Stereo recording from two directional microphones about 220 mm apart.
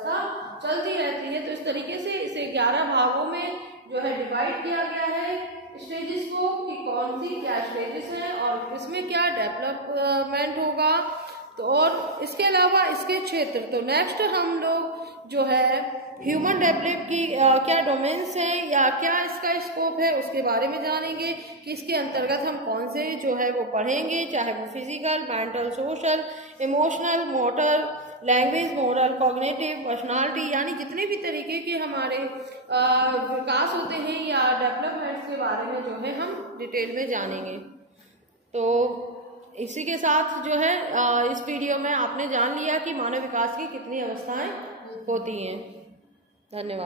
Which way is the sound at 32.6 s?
50° right (ahead or behind).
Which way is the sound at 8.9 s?
45° right (ahead or behind).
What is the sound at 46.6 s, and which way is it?
A woman's voice, 25° right (ahead or behind).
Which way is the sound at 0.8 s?
50° right (ahead or behind).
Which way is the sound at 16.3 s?
35° right (ahead or behind).